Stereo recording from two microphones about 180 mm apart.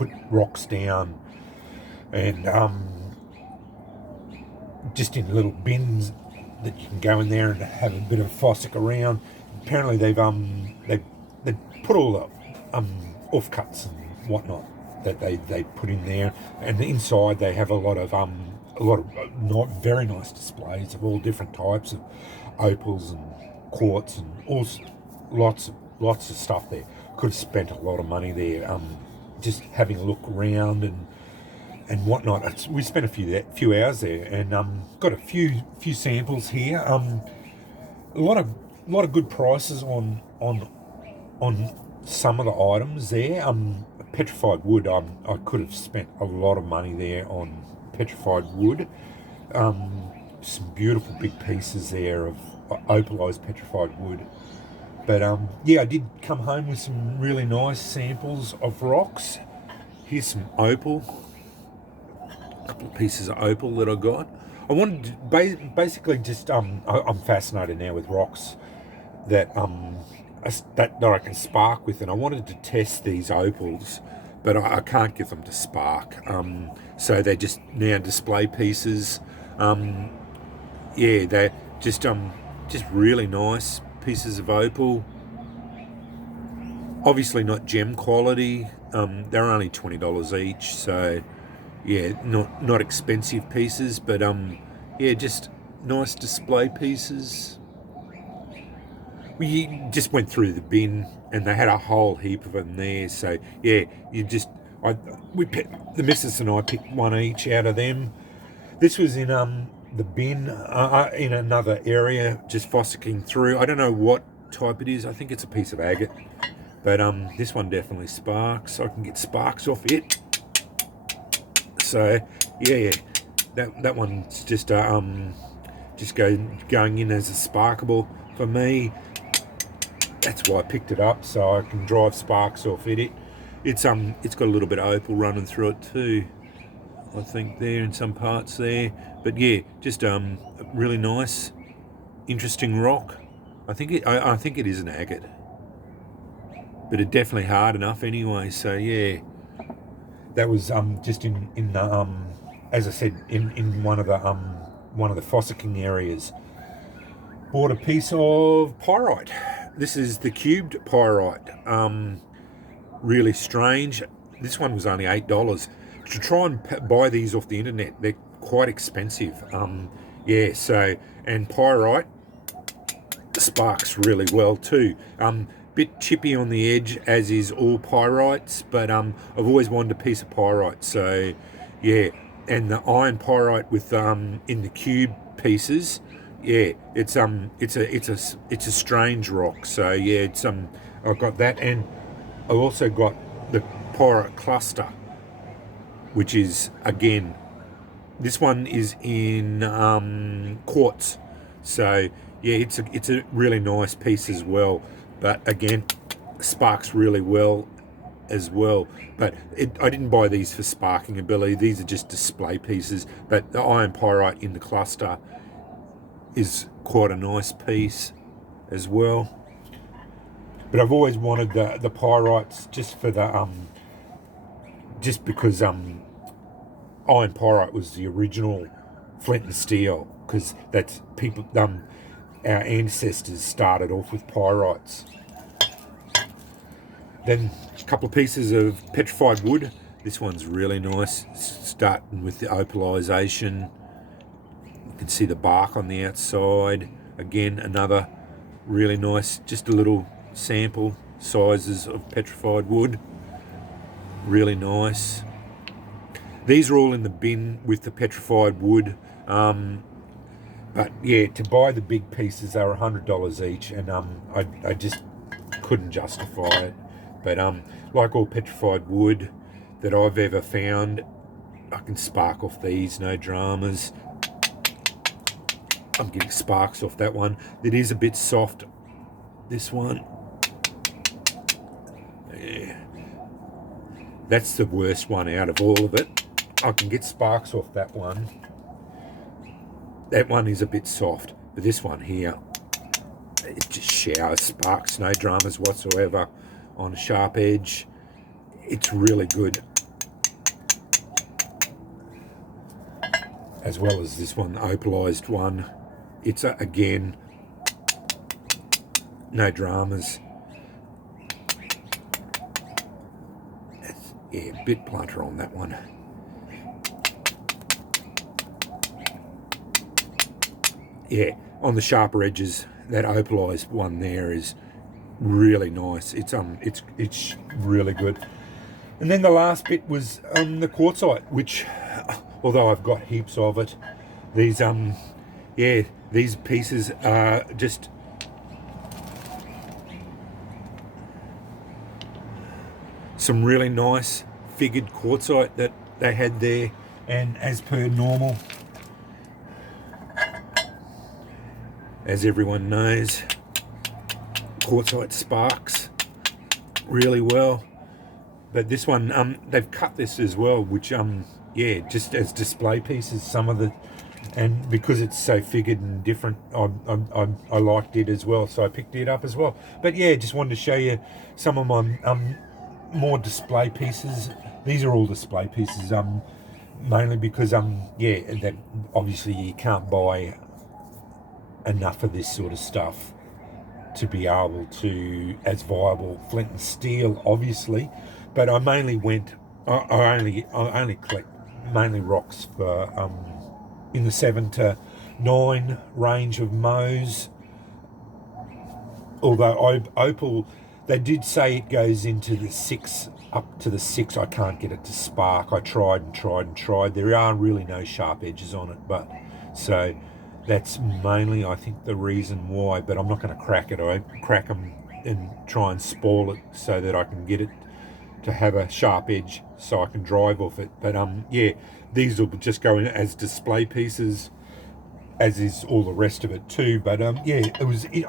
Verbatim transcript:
put rocks down and um, just in little bins that you can go in there and have a bit of fossick around. Apparently they've um they they put all the um offcuts and whatnot that they, they put in there, and inside they have a lot of um a lot of not very nice displays of all different types of opals and quartz and all lots of lots of stuff there. Could have spent a lot of money there, um just having a look around and and whatnot. We spent a few few hours there and um got a few few samples here. Um a lot of a lot of good prices on on on some of the items there. Um petrified wood, um I could have spent a lot of money there on petrified wood. Um some beautiful big pieces there of opalized petrified wood. But um yeah, I did come home with some really nice samples of rocks. Here's some opal, a couple of pieces of opal that I got. I wanted to ba- basically just um I, I'm fascinated now with rocks that um that, that I can spark with, and I wanted to test these opals, but I, I can't get them to spark. Um, so they're just now display pieces. Um, yeah, they're just um just really nice pieces of opal. Obviously not gem quality. Um, they're only twenty dollars each, so yeah, not not expensive pieces, but um yeah, just nice display pieces. We just went through the bin and they had a whole heap of them there, so yeah, you just I we picked, the missus and I picked one each out of them. This was in um the bin uh, in another area, just fossicking through. I don't know what type it is. I think it's a piece of agate, but um this one definitely sparks. I can get sparks off it. So yeah, yeah, that that one's just uh, um just go going in as a sparkable for me. That's why I picked it up, so I can drive sparks off it. it. It's um it's got a little bit of opal running through it too, I think, there in some parts there. But yeah, just um a really nice, interesting rock. I think it I, I think it is an agate, but it's definitely hard enough anyway. So yeah, that was um just in in the, um as I said in in one of the um one of the fossicking areas. Bought a piece of pyrite. This is the cubed pyrite. Um, really strange. This one was only eight dollars. To try and p- buy these off the internet, they're quite expensive. Um, yeah, so, and pyrite sparks really well too. Um, bit chippy on the edge, as is all pyrites, but um, I've always wanted a piece of pyrite. So, yeah, and the iron pyrite with um in the cube pieces. Yeah, it's um, it's a it's a it's a strange rock. So yeah, it's um, I've got that, and I also got the pyrite cluster, which is again, this one is in um quartz. So yeah, it's a it's a really nice piece as well. But again, sparks really well as well. But it, I didn't buy these for sparking ability. These are just display pieces. But the iron pyrite in the cluster is quite a nice piece as well. But I've always wanted the the pyrites just for the um just because um iron pyrite was the original flint and steel, because that's people. Um, our ancestors started off with pyrites. Then a couple of pieces of petrified wood. This one's really nice, starting with the opalization. You can see the bark on the outside. Again, another really nice, just a little sample sizes of petrified wood. Really nice. These are all in the bin with the petrified wood. Um, but yeah, to buy the big pieces, they were one hundred dollars each, and um, I, I just couldn't justify it. But um, like all petrified wood that I've ever found, I can spark off these, no dramas. I'm getting sparks off that one. It is a bit soft, this one. Yeah. That's the worst one out of all of it. I can get sparks off that one. That one is a bit soft, but this one here, it just showers sparks, no dramas whatsoever on a sharp edge. It's really good. As well as this one, the opalized one. It's, a, again, no dramas. It's, yeah, a bit blunter on that one. Yeah, on the sharper edges, that opalized one there is really nice. It's um, it's it's really good. And then the last bit was um the quartzite, which, although I've got heaps of it, these um, yeah, these pieces are just some really nice figured quartzite that they had there, and as per normal, as everyone knows, quartzite sparks really well. But this one, um, they've cut this as well, which, um, yeah, just as display pieces, some of the, and because it's so figured and different, I, I, I, I liked it as well, so I picked it up as well. But yeah, just wanted to show you some of my um, more display pieces. These are all display pieces, um, mainly because, um, yeah, that obviously you can't buy enough of this sort of stuff to be able to, as viable flint and steel, obviously. But I mainly went, I, I only I only collect mainly rocks for um, in the seven to nine range of Mohs. Although opal, they did say it goes into the six, up to the six. I can't get it to spark. I tried and tried and tried. There are really no sharp edges on it, but so that's mainly, I think, the reason why. But I'm not going to crack it. I crack them and try and spoil it so that I can get it to have a sharp edge so I can drive off it. But um yeah, these will just go in as display pieces, as is all the rest of it too. But um yeah, it was it,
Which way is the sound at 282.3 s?
55° right (ahead or behind).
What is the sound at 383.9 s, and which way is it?
Speech, 40° right (ahead or behind).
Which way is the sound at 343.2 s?
65° right (ahead or behind).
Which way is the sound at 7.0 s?
40° right (ahead or behind).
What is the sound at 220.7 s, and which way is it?
Speech, 40° right (ahead or behind).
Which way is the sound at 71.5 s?
45° right (ahead or behind).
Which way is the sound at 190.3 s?
65° right (ahead or behind).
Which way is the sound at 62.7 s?
60° right (ahead or behind).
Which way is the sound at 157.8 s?
35° right (ahead or behind).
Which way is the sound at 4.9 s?
40° right (ahead or behind).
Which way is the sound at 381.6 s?
40° right (ahead or behind).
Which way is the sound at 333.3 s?
40° right (ahead or behind).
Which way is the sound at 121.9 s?
60° right (ahead or behind).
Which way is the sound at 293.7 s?
60° right (ahead or behind).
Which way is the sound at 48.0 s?
45° right (ahead or behind).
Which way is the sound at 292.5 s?
Centre (ahead or behind).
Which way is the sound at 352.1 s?
50° right (ahead or behind).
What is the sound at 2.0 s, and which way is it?
Speech, 45° right (ahead or behind).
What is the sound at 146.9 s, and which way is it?
Speech, 60° right (ahead or behind).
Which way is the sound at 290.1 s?
55° right (ahead or behind).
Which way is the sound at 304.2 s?
50° right (ahead or behind).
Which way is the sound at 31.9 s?
40° right (ahead or behind).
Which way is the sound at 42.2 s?
40° right (ahead or behind).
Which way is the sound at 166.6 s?
60° right (ahead or behind).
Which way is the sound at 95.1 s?
65° right (ahead or behind).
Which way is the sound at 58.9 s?
45° right (ahead or behind).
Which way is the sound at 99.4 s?
70° right (ahead or behind).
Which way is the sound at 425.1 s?
45° right (ahead or behind).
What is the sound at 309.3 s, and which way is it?
Speech, 60° right (ahead or behind).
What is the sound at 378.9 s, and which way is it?
Speech, 40° right (ahead or behind).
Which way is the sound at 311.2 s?
Centre (ahead or behind).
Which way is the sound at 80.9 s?
70° right (ahead or behind).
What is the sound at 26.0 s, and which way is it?
Speech, 40° right (ahead or behind).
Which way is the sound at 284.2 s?
55° right (ahead or behind).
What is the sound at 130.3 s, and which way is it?
Speech, 55° right (ahead or behind).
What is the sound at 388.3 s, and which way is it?
Speech, 45° right (ahead or behind).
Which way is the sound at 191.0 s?
55° right (ahead or behind).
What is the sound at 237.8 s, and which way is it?
Speech, 55° right (ahead or behind).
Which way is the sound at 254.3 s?
65° right (ahead or behind).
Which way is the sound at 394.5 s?
40° right (ahead or behind).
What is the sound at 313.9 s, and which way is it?
Speech, 55° right (ahead or behind).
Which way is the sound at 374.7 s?
35° right (ahead or behind).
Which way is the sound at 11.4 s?
40° right (ahead or behind).